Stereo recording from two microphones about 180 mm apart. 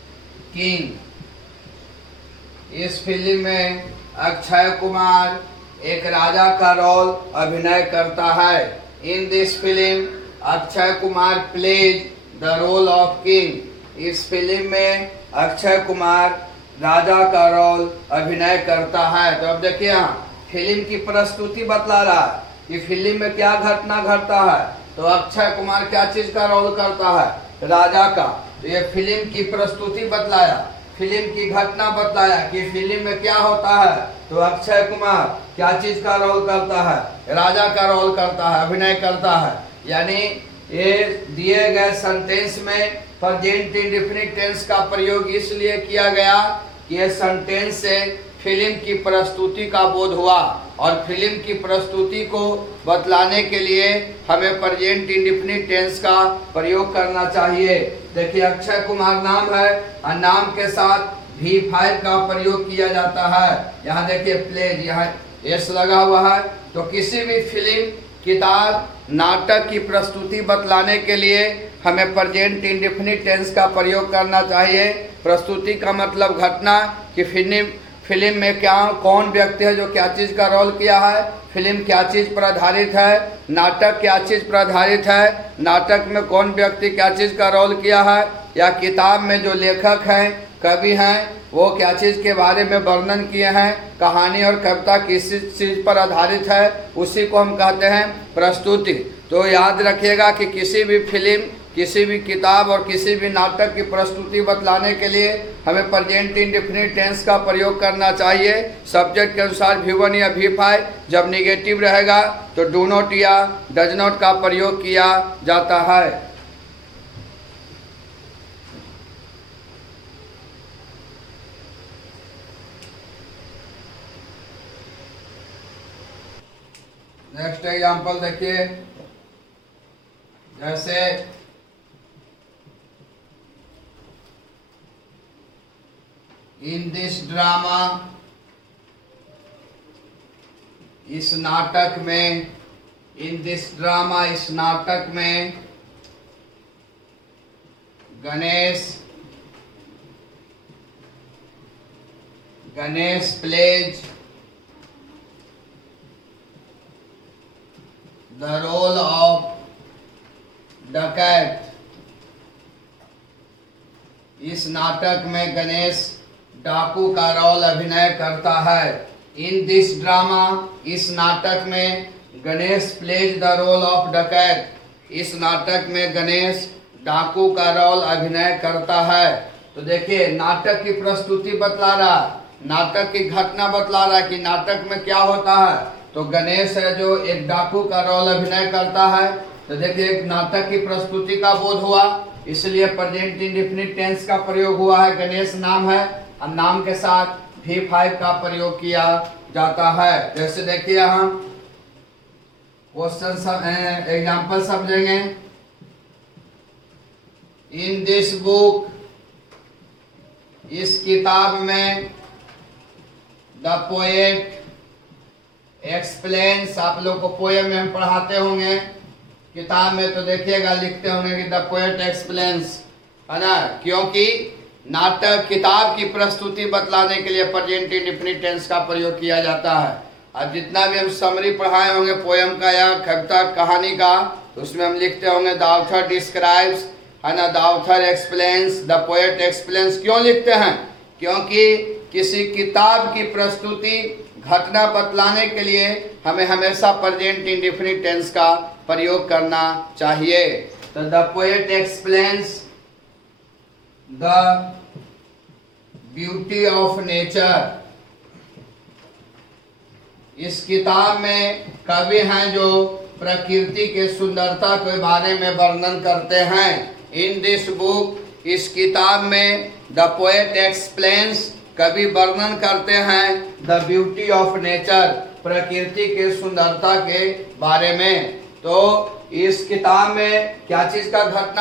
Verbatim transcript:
King. इस film में अक्षय कुमार एक राजा का रोल अभिनय करता है। In this film Akshay Kumar plays the role of king. इस फिल्म में अक्षय कुमार राजा का रोल अभिनय करता है। तो अब देखिए यहाँ फिल्म की प्रस्तुति बतला रहा है कि फिल्म में क्या घटना घटता है। तो अक्षय कुमार क्या चीज का रोल करता है, राजा का। तो ये फिल्म की प्रस्तुति बतलाया, फिल्म की घटना बतलाया कि फिल्म में क्या होता है। तो अक्षय कुमार क्या चीज का रोल करता है, राजा का रोल करता है, अभिनय करता है। यानी ये दिए गए सेंटेंस में प्रेजेंट इंडेफिनिट टेंस का प्रयोग इसलिए किया गया कि ये सेंटेंस से फिल्म की प्रस्तुति का बोध हुआ और फिल्म की प्रस्तुति को बतलाने के लिए हमें प्रेजेंट इंडेफिनिट टेंस का प्रयोग करना चाहिए। देखिए अक्षय कुमार नाम है और नाम के साथ वी फाइव का प्रयोग किया जाता है। यहाँ देखिए प्लेज, यहाँ एस लगा हुआ है। तो किसी भी फिल्म, किताब, नाटक की प्रस्तुति बतलाने के लिए हमें प्रेजेंट इंडेफिनिट टेंस का प्रयोग करना चाहिए। प्रस्तुति का मतलब घटना कि फिल्म फिल्म में क्या कौन व्यक्ति है जो क्या चीज़ का रोल किया है, फिल्म क्या चीज़ पर आधारित है, नाटक क्या चीज़ पर आधारित है, नाटक में कौन व्यक्ति क्या चीज़ का रोल किया है, या किताब में जो लेखक हैं, कवि हैं, वो क्या चीज़ के बारे में वर्णन किए हैं। कहानी और कविता किस चीज़ पर आधारित है, उसी को हम कहते हैं प्रस्तुति। तो याद रखिएगा कि किसी भी फिल्म, किसी भी किताब और किसी भी नाटक की प्रस्तुति बतलाने के लिए हमें प्रेजेंट इंडेफिनिट टेंस का प्रयोग करना चाहिए। सब्जेक्ट के अनुसार वी वन या वी फाइव, जब निगेटिव रहेगा तो डू नॉट या डज नॉट का प्रयोग किया जाता है। नेक्स्ट एग्जाम्पल देखिए, जैसे इन दिस ड्रामा, इस नाटक में, इन दिस ड्रामा, इस नाटक में Ganesh Ganesh plays the role of डकैत। इस नाटक में गणेश डाकू का रोल अभिनय करता है। इन दिस ड्रामा, इस नाटक में Ganesh plays the role of डकैत। इस नाटक में गणेश डाकू का रोल अभिनय करता है। तो देखिए नाटक की प्रस्तुति बतला रहा, नाटक की घटना बतला रहा है कि नाटक में क्या होता है। तो गणेश है जो एक डाकू का रोल अभिनय करता है। तो देखिए एक नाटक की प्रस्तुति का बोध हुआ, इसलिए प्रेजेंट इंडेफिनिट टेंस का प्रयोग हुआ है। गणेश नाम है और नाम के साथ वी फाइव का प्रयोग किया जाता है। जैसे देखिए हम क्वेश्चन सब एग्जाम्पल समझेंगे। इन दिस बुक, इस किताब में द पोएट एक्सप्लेन्स, आप लोग को पोएम में हम पढ़ाते होंगे किताब में, तो देखिएगा लिखते होंगे कि द पोएट एक्सप्लेन्स, है ना। क्योंकि नाटक, किताब की प्रस्तुति बतलाने के लिए प्रेजेंट इंडेफिनिट टेंस का प्रयोग किया जाता है। अब जितना भी हम समरी पढ़ाए होंगे पोएम का या कविता कहानी का, तो उसमें हम लिखते होंगे द ऑथर डिस्क्राइब्स, है ना, the author explains, the poet explains. क्यों लिखते हैं? क्योंकि किसी किताब की प्रस्तुति, घटना बतलाने के लिए हमें हमेशा प्रेजेंट इंडेफिनिट टेंस का प्रयोग करना चाहिए। तो the poet explains the beauty of nature. इस किताब में कवि हैं जो प्रकृति के सुंदरता के बारे में वर्णन करते हैं। इन दिस बुक, इस किताब में द पोएट एक्सप्लेन्स, कवि वर्णन करते हैं द ब्यूटी ऑफ नेचर, प्रकृति के सुंदरता के बारे में। तो इस किताब में क्या चीज का घटना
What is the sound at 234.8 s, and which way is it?
A man's voice, 5° left (ahead or behind).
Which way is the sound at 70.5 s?
10° right (ahead or behind).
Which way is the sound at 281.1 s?
15° left (ahead or behind).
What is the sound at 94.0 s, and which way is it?
A man's voice, 15° right (ahead or behind).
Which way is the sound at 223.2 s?
10° left (ahead or behind).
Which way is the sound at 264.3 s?
10° left (ahead or behind).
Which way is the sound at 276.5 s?
20° left (ahead or behind).